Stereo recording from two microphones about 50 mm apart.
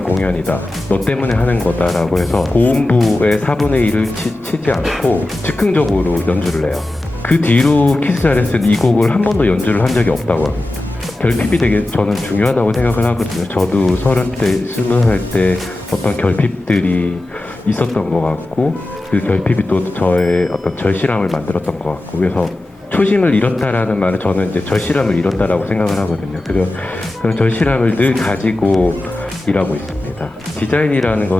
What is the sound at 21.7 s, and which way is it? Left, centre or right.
Speech, left.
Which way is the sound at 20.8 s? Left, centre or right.
Left.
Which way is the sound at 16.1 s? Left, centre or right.
Left.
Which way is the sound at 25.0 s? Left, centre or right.
Centre.